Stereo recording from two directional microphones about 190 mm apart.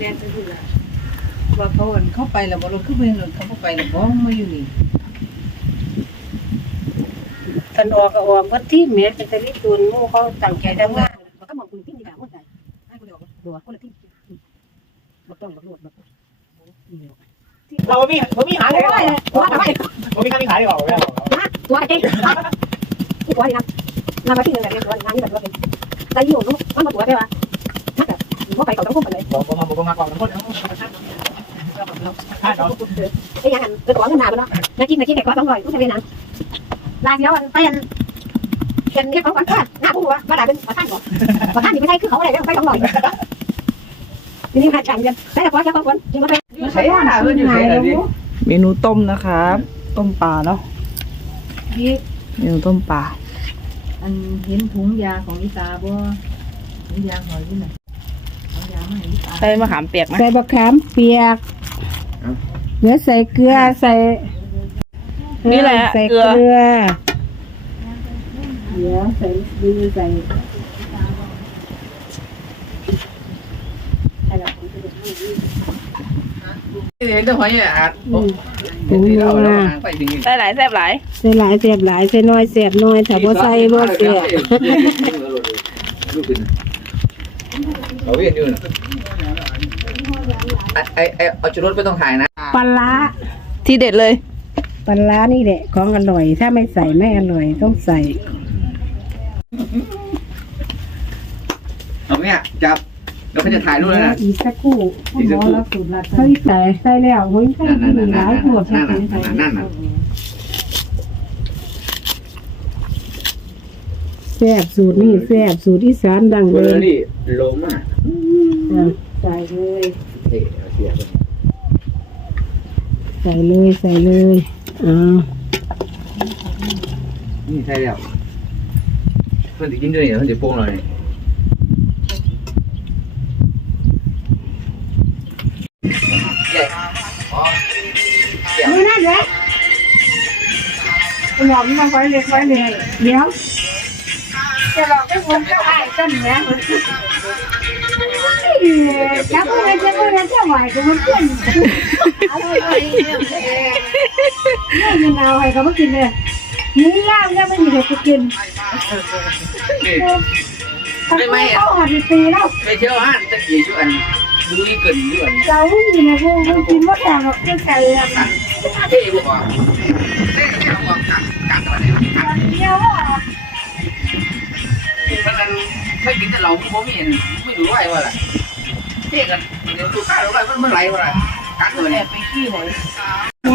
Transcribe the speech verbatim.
แดนจะถือว่าเขาเอิ้นเข้าไปแล้วบ่รถคือเพิ่นรถเขาบ่ไปแล้วบ่มาอยู่นี่คันออกก็ออกบ่ทีแม่เป็นแต่มีตูนหมู่เขาตั้งใจทำงานบ่ก็มองคุณพิ้งที่ด่าคนใดให้คนเดียวบ่คนละทีบ่ต้องบ่รถบ่เราบ่มีบ่มีหาเลยว่าทำไมบ่มีใครมีขายได้บ่ฮะตัวจริงตัวนี่นะงานมาที่นึงแบบนี้ตัวงานนี่แบบว่าเป็นใจอยู่เนาะมันบ่ตัวได้ว่าถ้าแบบบ่ไปเขาต้องพุ่งไปเลยบ่บ่บ่บ่มาก่อนทั้งหมดถ้าเราไอ้ยังกันไปขอเงินหาบ่เนาะแล้วกินไปกินแค่ขอสองร้อยกูจะเป็นหยังลาเสียวไปอันเป็นเรียกเขาก่อนค่ะหน้าผู้ว่าบ่ได้เป็นประธานบ่ประธานนี่ไม่ใช่คือเขาได้ไปสองร้อยทีนี้มาจังกันแต่ขอแค่คนกินบ่ได้ใช่น่ะเพิ่นอยู่ไหนเมนูต้มนะครับต้มปลาเนาะเมนูต้มปลาอันเห็นถุงยาของอีตาบ่ถุงยาหอยที่ไหนเอายามาให้อีตาใส่มะขามเปียกมั้ยใส่มะขามเปียกเนื้อใส่เกลือใส่นี่แหละใส่เกลือเดี๋ยวใส่ดีใส่เองก็หอยอ่ะใส่หลายแซ่บหลายใส่หลายแซ่บหลายใส่น้อยแซ่บน้อยถ้าบ่ใส่บ่แซ่บเอาเวียนอยู่นะไอ้ไอ้เอาจุดรถไม่ต้องถ่ายนะปลาร้าที่เด็ดเลยปลาร้านี่แหละของอร่อยถ้าไม่ใส่ไม่อร่อยต้องใส่เอาเนี่ยจับแล้วก็จะถ่ายรูปแล้วนะอีกสักคู่อีกสักคู่ใส่ใส่ใส่แล้วเฮ้ยใส่ที่หลายขวดนั่นน่ะนั่นน่ะแซ่บสูตรนี่แซ่บสูตรอีสานดังเลยนี่โลมากใส่เลยใส่เลยใส่เลยอ่านี่ใส่แล้วเพื่อนจะกินด้วยเหรอเพื่อนจะโป้งหน่อยไม่น่าเลยหลอกมันไว้เลยไว้เลยเดี๋ยวจะหลอกให้คนเข้าไอ้ต้นเนี้ยจับอะไรจับอะไรจับไหวก็มันเพื่อนนี่ยังเอาให้เขาไม่กินเลยนี่ย่างย่างไม่มีใครจะกินไม่ไม่เขาอดตีแล้วไปเที่ยวห้างจะกี่ชั่วอันดูนี่เกินอยู่อันเราไม่มีนะพวกมันกินว่าแต่แบบไม่ไกลอ่ะเฮ้ยบอกว่าเฮ้ยเฮ้ยบอกการการตัวนี้การเดียวอ่ะมันไม่กินแต่เราไม่มีไม่รู้อะไรวะล่ะเฮ้ยกันเดี๋ยวดูข้าวอะไรมันไหลวะล่ะการตัวนี้ไปขี้ไหน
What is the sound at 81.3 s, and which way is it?
Speech, 30° left (ahead or behind).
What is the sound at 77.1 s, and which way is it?
Speech, 20° left (ahead or behind).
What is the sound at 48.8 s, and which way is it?
Speech, centre (ahead or behind).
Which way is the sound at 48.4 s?
15° left (ahead or behind).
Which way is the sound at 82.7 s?
25° left (ahead or behind).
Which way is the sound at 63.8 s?
10° right (ahead or behind).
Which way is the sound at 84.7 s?
25° left (ahead or behind).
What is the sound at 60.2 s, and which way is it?
Speech, 30° left (ahead or behind).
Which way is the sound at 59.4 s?
5° right (ahead or behind).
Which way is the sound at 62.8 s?
20° left (ahead or behind).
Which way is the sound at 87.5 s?
Centre (ahead or behind).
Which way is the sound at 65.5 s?
5° right (ahead or behind).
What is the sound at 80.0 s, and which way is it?
Speech, 10° right (ahead or behind).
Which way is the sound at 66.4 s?
40° left (ahead or behind).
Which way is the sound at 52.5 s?
10° left (ahead or behind).